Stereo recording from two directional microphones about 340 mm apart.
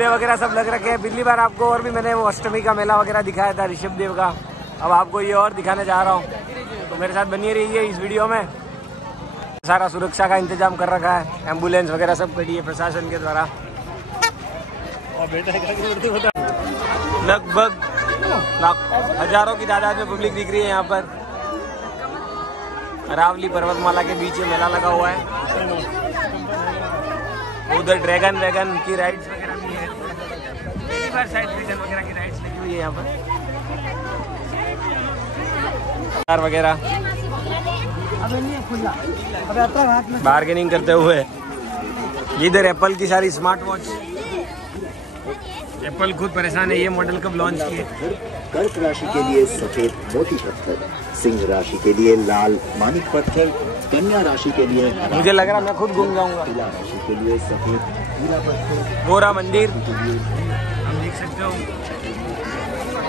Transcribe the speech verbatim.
वगैरह सब लग रखे हैं। पिछली बार आपको और भी मैंने वो अष्टमी का मेला वगैरह दिखाया था ऋषभ देव का, अब आपको ये और दिखाने जा रहा हूँ, तो मेरे साथ बनी रहिए इस वीडियो में। सारा सुरक्षा का इंतजाम कर रखा है, एम्बुलेंस वगैरह सब खड़ी है प्रशासन के द्वारा। लगभग हजारों की तादाद में पब्लिक दिख रही है यहाँ पर। अरावली पर्वतमाला के बीच मेला लगा हुआ है। उधर ड्रैगन वैगन की राइड्स वगैरह भी है, पहली बार शायद ड्रैगन वगैरह की राइड्स लगी हुई है यहाँ पर वगैरह। बार्गेनिंग करते हुए इधर एप्पल की सारी स्मार्ट वॉच, एप्पल खुद परेशान है, ये मॉडल कब लॉन्च किए। कर्क राशि के लिए सफेद मोती पत्थर, सिंह राशि के लिए लाल मानिक पत्थर, कन्या राशि के लिए मुझे लग रहा मैं खुद घूम जाऊंगा। तुला राशि के लिए सफेद हीरा पत्थर, गोरा मंदिर हम देख सकते हो।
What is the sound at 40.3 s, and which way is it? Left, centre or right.
A man's voice, centre.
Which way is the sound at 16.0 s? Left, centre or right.
Left.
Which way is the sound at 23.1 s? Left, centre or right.
Centre.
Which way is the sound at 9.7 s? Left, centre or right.
Centre.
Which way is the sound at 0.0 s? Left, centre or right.
Centre.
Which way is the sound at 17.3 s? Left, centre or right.
Centre.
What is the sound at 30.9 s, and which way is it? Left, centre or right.
Speech, centre.